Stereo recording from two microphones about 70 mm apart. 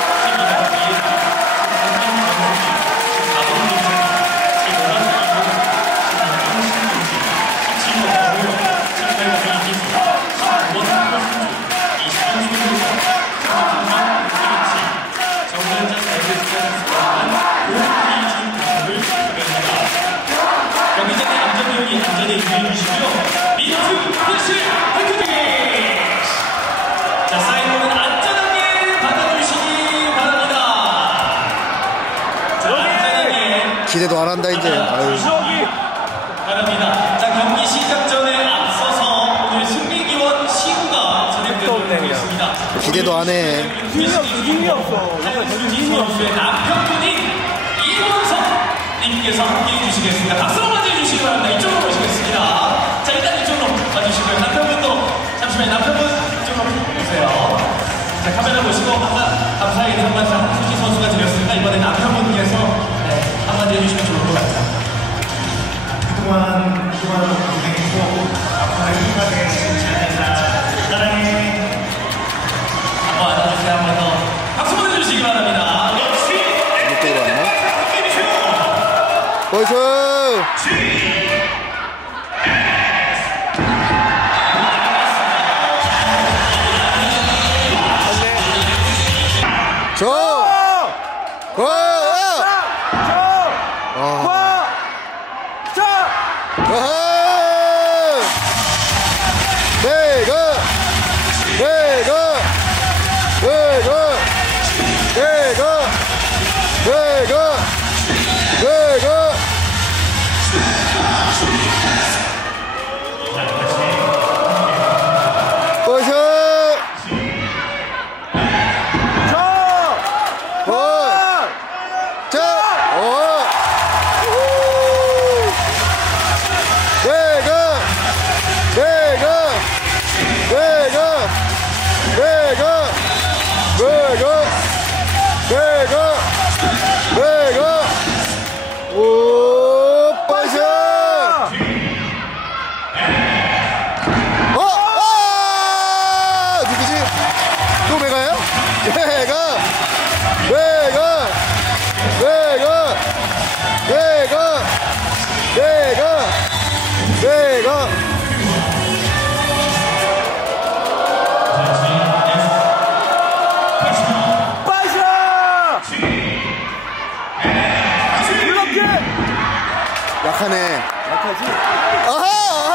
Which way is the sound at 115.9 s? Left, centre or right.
Centre.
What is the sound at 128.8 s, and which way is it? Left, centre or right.
Music, centre.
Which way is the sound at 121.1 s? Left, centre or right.
Left.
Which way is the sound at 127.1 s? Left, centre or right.
Centre.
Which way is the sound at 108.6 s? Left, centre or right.
Centre.